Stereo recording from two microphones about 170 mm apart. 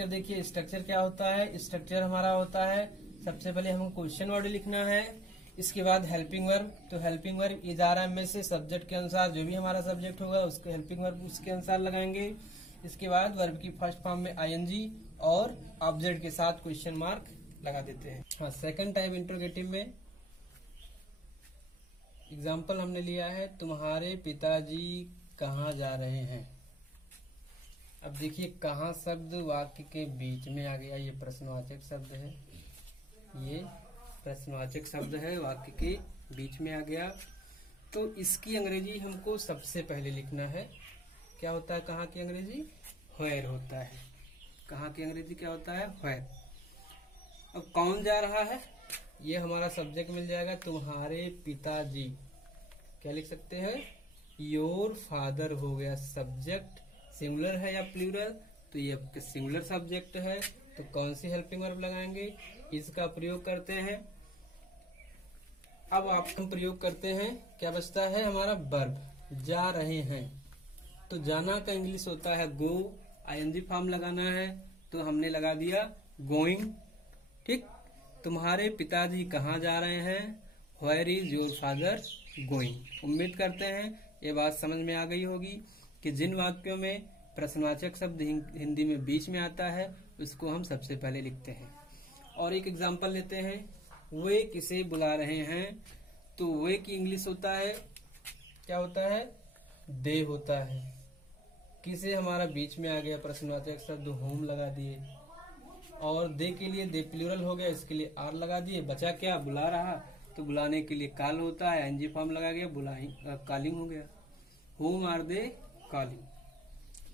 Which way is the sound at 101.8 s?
45° left (ahead or behind).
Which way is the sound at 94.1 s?
55° left (ahead or behind).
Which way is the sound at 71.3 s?
40° left (ahead or behind).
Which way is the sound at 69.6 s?
20° left (ahead or behind).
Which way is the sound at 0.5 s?
45° left (ahead or behind).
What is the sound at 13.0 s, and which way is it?
Speech, 40° left (ahead or behind).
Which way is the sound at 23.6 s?
50° left (ahead or behind).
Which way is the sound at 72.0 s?
50° left (ahead or behind).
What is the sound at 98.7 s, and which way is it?
Speech, 45° left (ahead or behind).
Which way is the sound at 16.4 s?
40° left (ahead or behind).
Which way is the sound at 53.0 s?
45° left (ahead or behind).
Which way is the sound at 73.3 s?
65° left (ahead or behind).